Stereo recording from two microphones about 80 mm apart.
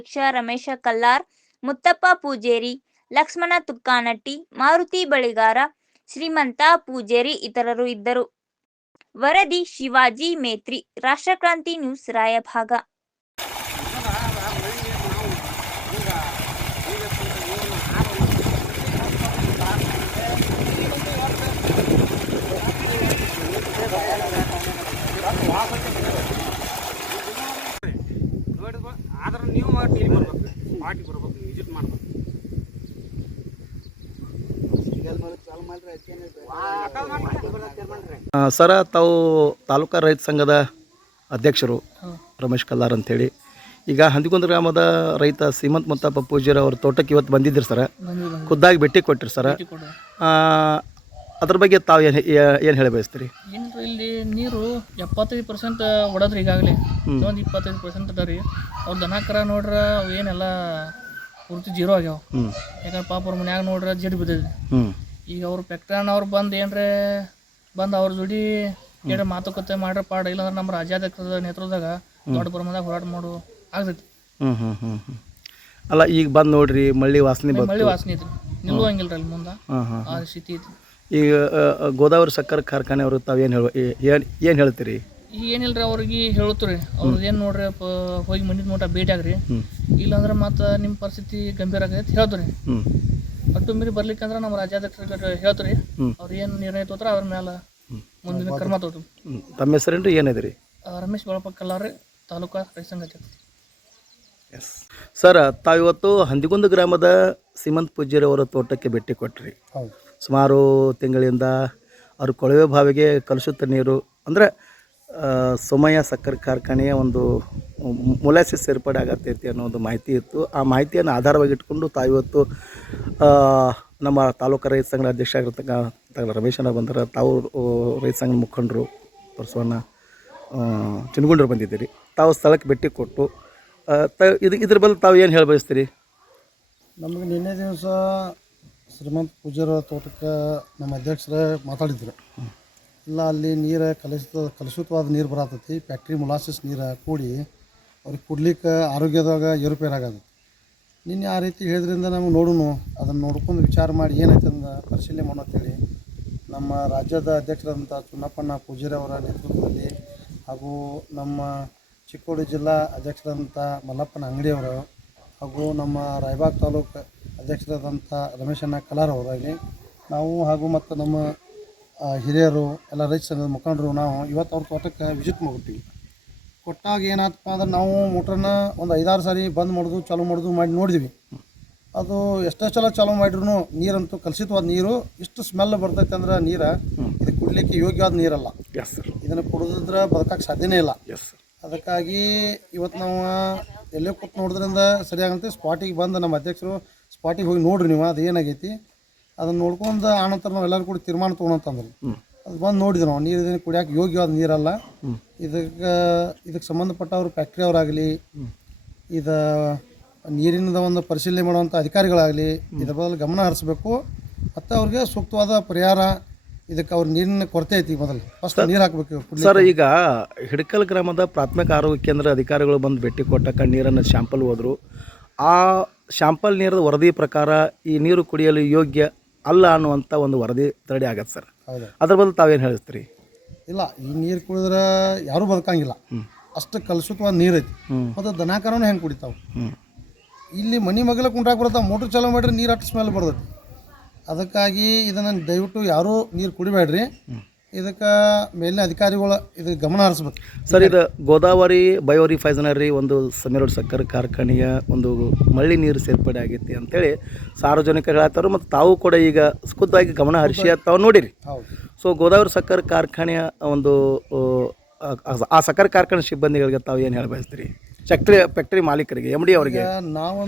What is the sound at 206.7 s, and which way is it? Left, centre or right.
A man's voice, left.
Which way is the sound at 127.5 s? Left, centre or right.
Left.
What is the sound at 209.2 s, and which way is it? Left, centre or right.
A man's voice, left.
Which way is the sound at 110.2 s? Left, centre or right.
Centre.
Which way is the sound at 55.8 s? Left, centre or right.
Centre.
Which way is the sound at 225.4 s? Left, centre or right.
Centre.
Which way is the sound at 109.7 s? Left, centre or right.
Left.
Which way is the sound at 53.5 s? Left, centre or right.
Centre.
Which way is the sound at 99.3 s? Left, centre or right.
Centre.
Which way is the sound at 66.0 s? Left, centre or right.
Right.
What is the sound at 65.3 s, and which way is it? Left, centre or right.
Speech, right.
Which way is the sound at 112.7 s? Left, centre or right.
Left.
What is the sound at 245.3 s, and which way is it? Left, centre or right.
Speech, left.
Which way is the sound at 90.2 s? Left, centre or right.
Centre.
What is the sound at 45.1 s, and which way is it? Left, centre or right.
A man's voice, centre.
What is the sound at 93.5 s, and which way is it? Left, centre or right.
Speech, centre.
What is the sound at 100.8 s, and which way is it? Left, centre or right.
Speech, centre.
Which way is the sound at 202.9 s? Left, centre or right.
Left.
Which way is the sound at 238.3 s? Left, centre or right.
Left.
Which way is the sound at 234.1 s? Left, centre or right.
Left.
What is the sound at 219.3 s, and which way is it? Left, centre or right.
Speech, centre.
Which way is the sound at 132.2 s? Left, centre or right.
Left.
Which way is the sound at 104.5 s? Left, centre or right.
Centre.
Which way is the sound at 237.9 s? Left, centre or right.
Centre.